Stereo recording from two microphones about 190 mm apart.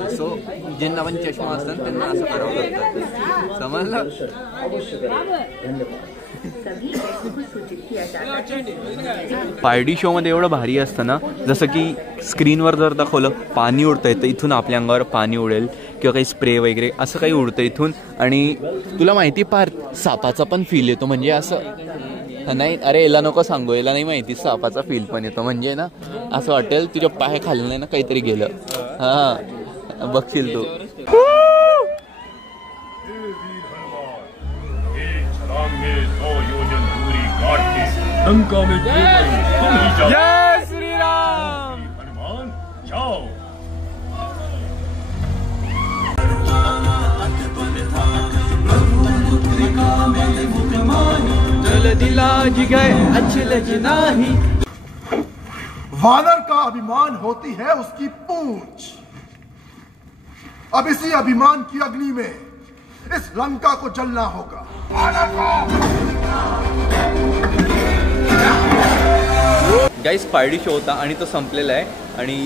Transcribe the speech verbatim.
सो ज्यांना पण चष्मा असतात त्यांना असं करावं लागतं, समजलं? फाय डी शो मध्ये एवढं भारी असतं ना, जसं की स्क्रीनवर जर दाखवलं पाणी उडतंय तर इथून आपल्या अंगावर पाणी उडेल किंवा काही स्प्रे वगैरे असं काही उडतं इथून. आणि तुला माहिती पार सापाचा पण फील येतो, म्हणजे असं नाही, अरे याला नको सांगू, याला नाही माहिती, सापाचा फील पण येतो. म्हणजे ना असं वाटेल तुझ्या पाय खाल्लं नाही ना काहीतरी गेलं. हा बघशील तू. जय श्रीराम. जल दिलाज गए अचलज नाही. वानर का अभिमान होती है उसकी पूंछ. अब इसी अभिमान की अग्नि में इस लंका को जलना होगा. गाइस फाय डी शो होता आणि तो संपलेला आहे. आणि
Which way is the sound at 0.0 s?
15° left (ahead or behind).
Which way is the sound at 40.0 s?
10° left (ahead or behind).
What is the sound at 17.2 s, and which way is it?
A man's voice, 10° left (ahead or behind).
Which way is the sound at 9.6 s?
Centre (ahead or behind).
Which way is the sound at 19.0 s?
50° right (ahead or behind).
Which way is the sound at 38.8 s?
60° right (ahead or behind).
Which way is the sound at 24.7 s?
10° right (ahead or behind).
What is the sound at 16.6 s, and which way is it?
Speech, 25° left (ahead or behind).